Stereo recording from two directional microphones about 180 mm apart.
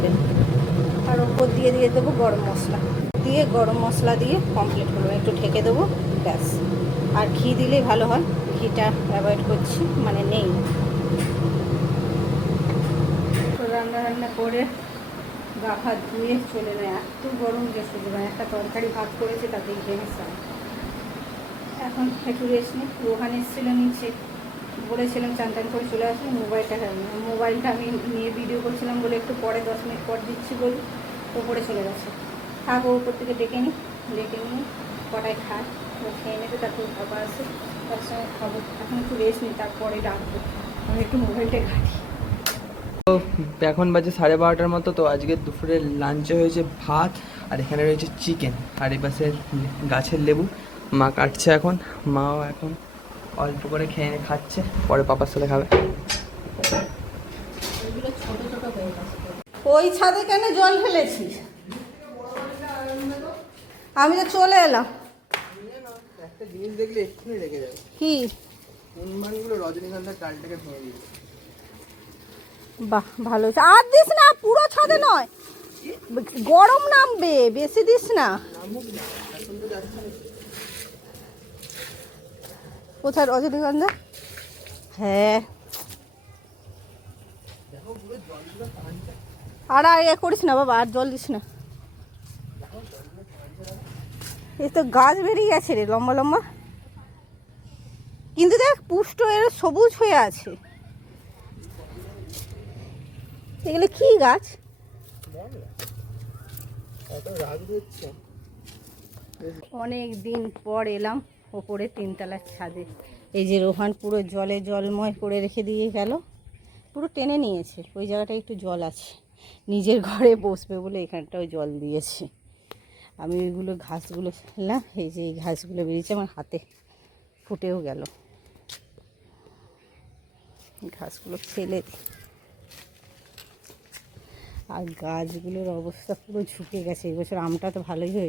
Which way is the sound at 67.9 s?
5° right (ahead or behind).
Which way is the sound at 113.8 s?
20° right (ahead or behind).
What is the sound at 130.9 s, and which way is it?
Speech, 15° right (ahead or behind).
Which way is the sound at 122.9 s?
20° right (ahead or behind).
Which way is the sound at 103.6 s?
10° right (ahead or behind).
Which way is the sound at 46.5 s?
Centre (ahead or behind).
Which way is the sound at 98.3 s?
Centre (ahead or behind).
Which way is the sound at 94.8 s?
15° left (ahead or behind).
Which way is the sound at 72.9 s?
10° left (ahead or behind).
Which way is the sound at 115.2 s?
20° right (ahead or behind).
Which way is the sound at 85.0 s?
5° left (ahead or behind).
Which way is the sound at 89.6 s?
Centre (ahead or behind).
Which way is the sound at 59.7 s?
Centre (ahead or behind).